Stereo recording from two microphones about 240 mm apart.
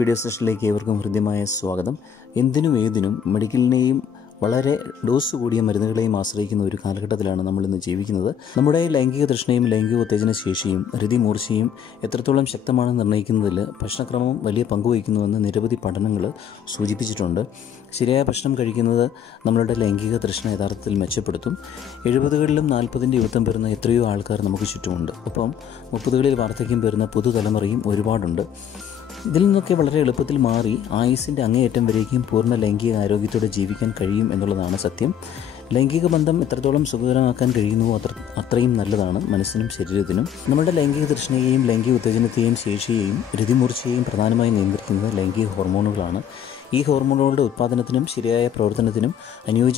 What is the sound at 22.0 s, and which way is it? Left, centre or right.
Speech, left.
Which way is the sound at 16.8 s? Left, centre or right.
Centre.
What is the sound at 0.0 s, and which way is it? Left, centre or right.
Speech, centre.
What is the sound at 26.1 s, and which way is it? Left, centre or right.
Speech, left.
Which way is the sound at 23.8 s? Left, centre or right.
Left.